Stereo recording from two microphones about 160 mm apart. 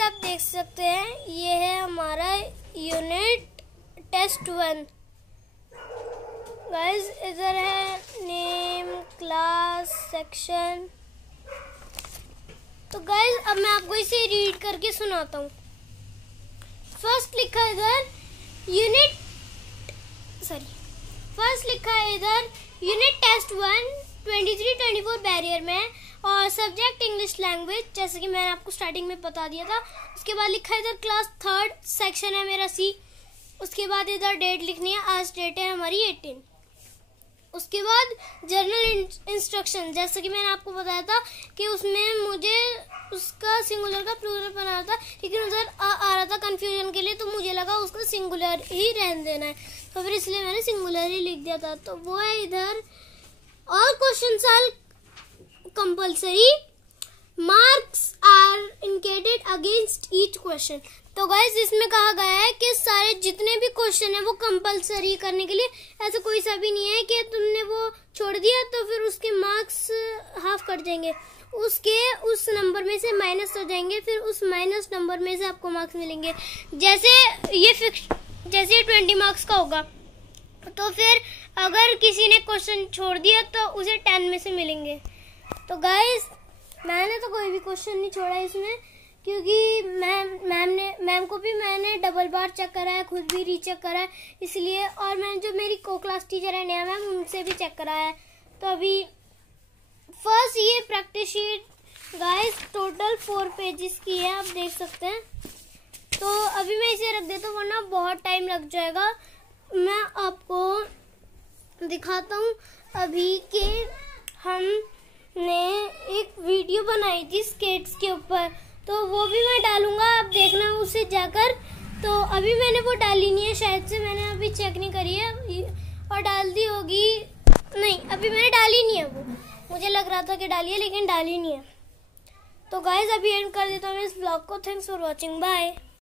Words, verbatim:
आप देख सकते हैं ये है हमारा यूनिट टेस्ट वन। गाइस इधर है नेम, क्लास, सेक्शन। तो गाइस अब मैं आपको इसे रीड करके सुनाता हूँ। फर्स्ट लिखा है इधर यूनिट सॉरी फर्स्ट लिखा है इधर unit test one twenty three twenty four barrier में और सब्जेक्ट इंग्लिश लैंग्वेज, जैसे कि मैंने आपको स्टार्टिंग में बता दिया था। उसके बाद लिखा है इधर क्लास थर्ड, सेक्शन है मेरा सी। उसके बाद इधर डेट लिखनी है, आज डेट है हमारी एटीन। उसके बाद जर्नल इंस्ट्रक्शन, जैसे कि मैंने आपको बताया था कि उसमें मुझे उसका सिंगुलर का प्लूरल बनाना था, लेकिन उधर आ, आ रहा था कंफ्यूजन के लिए, तो मुझे लगा उसका सिंगुलर ही रहने देना है, तो फिर इसलिए मैंने सिंगुलर ही लिख दिया था। तो वो है इधर all questions are compulsory, marks are indicated against each question. तो गाइस इसमें कहा गया है कि सारे जितने भी क्वेश्चन है वो कंपलसरी करने के लिए, ऐसा कोई सा भी नहीं है कि तुमने वो छोड़ दिया तो फिर उसके मार्क्स हाफ कट जाएंगे, उसके उस नंबर में से माइनस हो जाएंगे, फिर उस माइनस नंबर में से आपको मार्क्स मिलेंगे। जैसे ये फिक्स जैसे ये ट्वेंटी मार्क्स का होगा तो फिर अगर किसी ने क्वेश्चन छोड़ दिया तो उसे टेन में से मिलेंगे। तो गाइस मैंने तो कोई भी क्वेश्चन नहीं छोड़ा इसमें, क्योंकि मैम मैम ने मैम को भी मैंने डबल बार चेक करा है, खुद भी रीचेक करा है इसलिए, और मैं जो मेरी को क्लास टीचर है नया मैम, उनसे भी चेक करा है। तो अभी फर्स्ट ये practice sheet guys total four pages की है, आप देख सकते हैं। तो अभी मैं इसे रख देता हूँ वरना बहुत टाइम लग जाएगा। मैं आपको दिखाता हूँ अभी कि हमने एक वीडियो बनाई थी स्केट्स के ऊपर, तो वो भी मैं डालूंगा, आप देखना उसे जाकर। तो अभी मैंने वो डाली नहीं है, शायद से मैंने अभी चेक नहीं करी है, और डाल दी होगी, नहीं अभी मैंने डाली नहीं है वो, मुझे लग रहा था कि डाली है लेकिन डाली नहीं है। तो गाइस अभी एंड कर देता हूँ इस ब्लॉग को। Thanks for watching, bye.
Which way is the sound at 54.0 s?
10° left (ahead or behind).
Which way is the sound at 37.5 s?
Centre (ahead or behind).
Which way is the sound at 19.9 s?
Centre (ahead or behind).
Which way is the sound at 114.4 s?
5° right (ahead or behind).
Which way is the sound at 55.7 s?
Centre (ahead or behind).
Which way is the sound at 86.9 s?
10° right (ahead or behind).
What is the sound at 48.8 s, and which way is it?
A woman's voice, 5° left (ahead or behind).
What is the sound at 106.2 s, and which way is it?
A woman's voice, centre (ahead or behind).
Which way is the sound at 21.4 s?
5° left (ahead or behind).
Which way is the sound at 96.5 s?
10° right (ahead or behind).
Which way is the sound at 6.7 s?
5° right (ahead or behind).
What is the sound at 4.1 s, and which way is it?
Speech, centre (ahead or behind).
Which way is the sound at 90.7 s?
15° right (ahead or behind).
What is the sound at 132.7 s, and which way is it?
Child singing, centre (ahead or behind).